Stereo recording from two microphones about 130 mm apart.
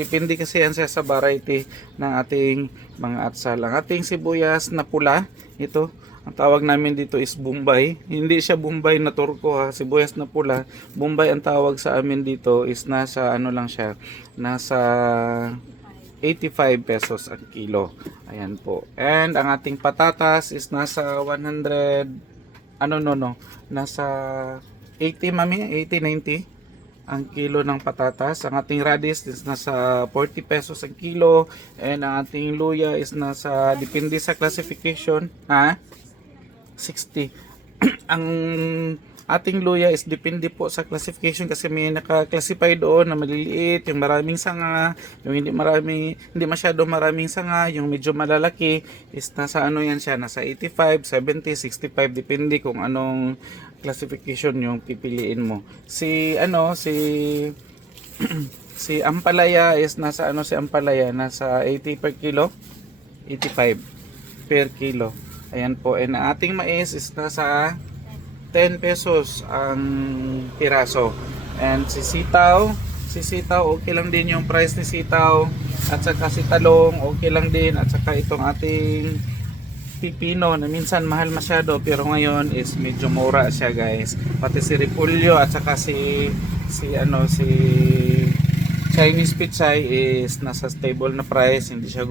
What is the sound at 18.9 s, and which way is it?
Speech, 25° right (ahead or behind).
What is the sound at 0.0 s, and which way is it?
Speech, 25° right (ahead or behind).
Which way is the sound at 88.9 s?
25° right (ahead or behind).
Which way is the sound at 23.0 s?
25° right (ahead or behind).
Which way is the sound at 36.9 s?
25° right (ahead or behind).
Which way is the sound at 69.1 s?
30° right (ahead or behind).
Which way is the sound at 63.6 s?
30° right (ahead or behind).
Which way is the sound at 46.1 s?
25° right (ahead or behind).